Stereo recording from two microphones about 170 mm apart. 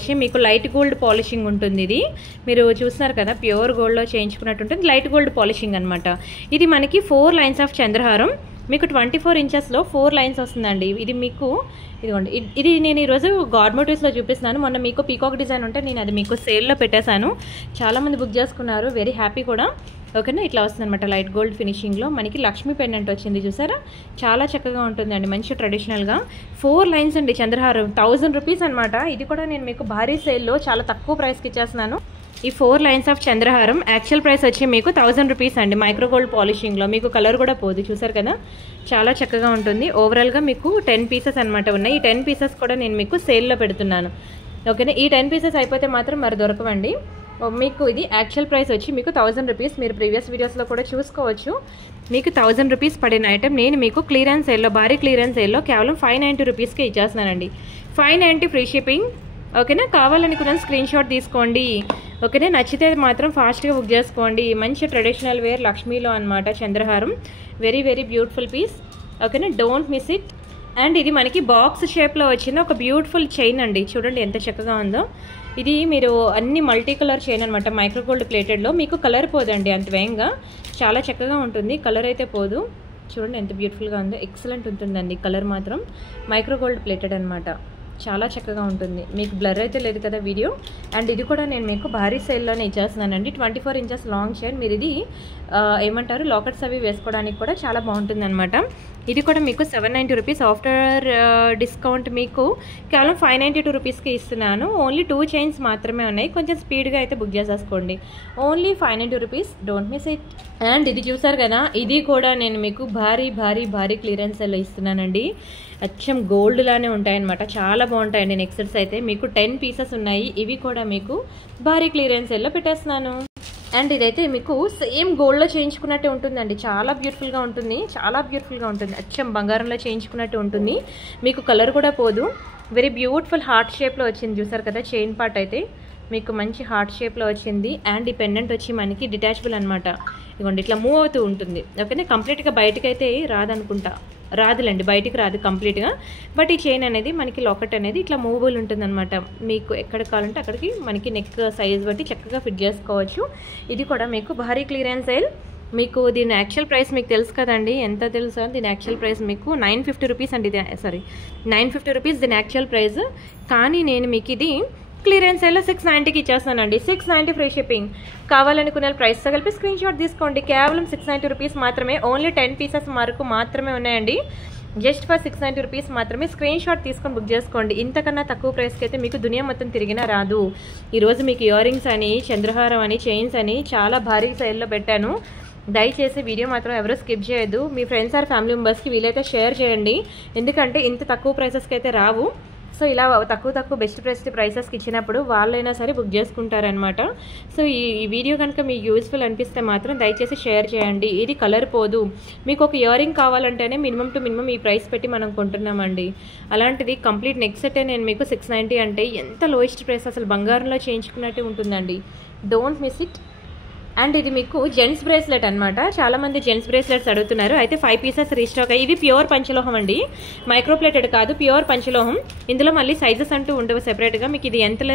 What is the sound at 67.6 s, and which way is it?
A woman's voice, 40° left (ahead or behind).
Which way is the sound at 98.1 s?
40° left (ahead or behind).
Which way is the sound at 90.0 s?
25° left (ahead or behind).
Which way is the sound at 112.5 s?
30° left (ahead or behind).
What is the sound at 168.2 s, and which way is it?
A woman's voice, 5° left (ahead or behind).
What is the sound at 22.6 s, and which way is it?
A woman's voice, 30° left (ahead or behind).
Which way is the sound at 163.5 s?
60° left (ahead or behind).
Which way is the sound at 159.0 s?
60° left (ahead or behind).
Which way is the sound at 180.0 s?
10° left (ahead or behind).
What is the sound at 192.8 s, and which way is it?
A woman's voice, 20° left (ahead or behind).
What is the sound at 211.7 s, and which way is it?
A woman's voice, 25° left (ahead or behind).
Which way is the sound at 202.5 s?
30° left (ahead or behind).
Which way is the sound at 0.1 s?
50° left (ahead or behind).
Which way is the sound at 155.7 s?
25° left (ahead or behind).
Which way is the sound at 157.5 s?
60° left (ahead or behind).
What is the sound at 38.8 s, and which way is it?
A woman's voice, 45° left (ahead or behind).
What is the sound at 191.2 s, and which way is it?
A woman's voice, 35° left (ahead or behind).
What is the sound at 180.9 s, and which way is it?
A woman's voice, 35° left (ahead or behind).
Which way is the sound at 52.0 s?
55° left (ahead or behind).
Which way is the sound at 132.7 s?
5° left (ahead or behind).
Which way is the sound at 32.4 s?
45° left (ahead or behind).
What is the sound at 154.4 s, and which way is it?
A woman's voice, centre (ahead or behind).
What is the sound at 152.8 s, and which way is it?
A woman's voice, 15° left (ahead or behind).